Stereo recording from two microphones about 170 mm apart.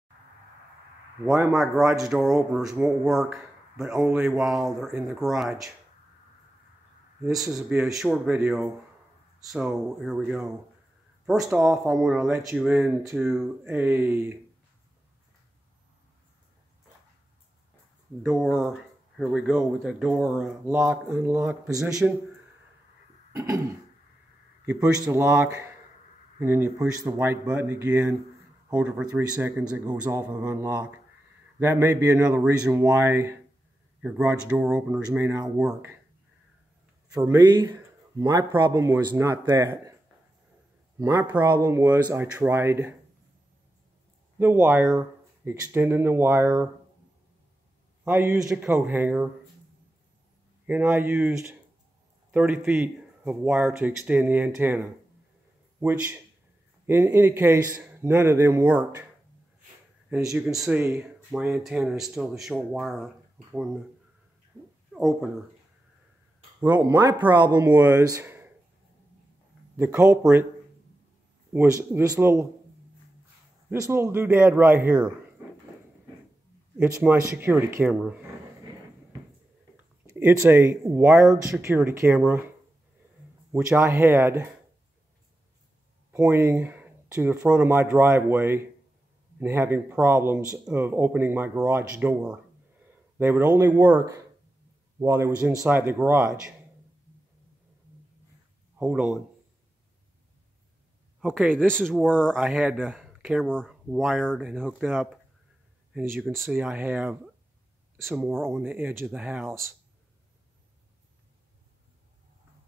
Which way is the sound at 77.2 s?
10° right (ahead or behind).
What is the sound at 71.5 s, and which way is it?
Speech, 15° right (ahead or behind).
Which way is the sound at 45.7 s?
15° right (ahead or behind).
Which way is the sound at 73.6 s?
15° right (ahead or behind).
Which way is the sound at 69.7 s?
15° right (ahead or behind).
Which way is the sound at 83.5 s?
10° right (ahead or behind).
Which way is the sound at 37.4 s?
25° right (ahead or behind).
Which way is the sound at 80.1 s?
15° right (ahead or behind).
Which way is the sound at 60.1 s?
5° right (ahead or behind).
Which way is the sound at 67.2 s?
10° right (ahead or behind).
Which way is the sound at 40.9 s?
15° right (ahead or behind).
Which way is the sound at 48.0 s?
10° right (ahead or behind).